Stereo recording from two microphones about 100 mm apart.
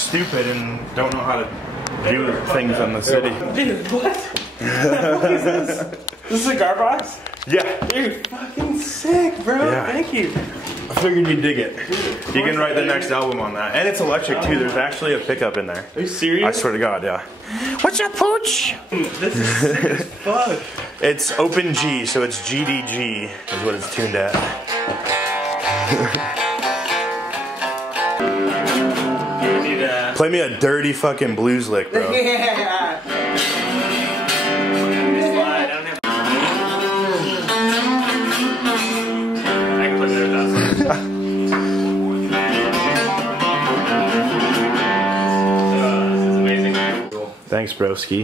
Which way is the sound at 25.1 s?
25° right (ahead or behind).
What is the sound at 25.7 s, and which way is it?
Music, 10° right (ahead or behind).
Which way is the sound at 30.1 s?
Centre (ahead or behind).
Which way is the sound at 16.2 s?
5° right (ahead or behind).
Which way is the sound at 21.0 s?
5° left (ahead or behind).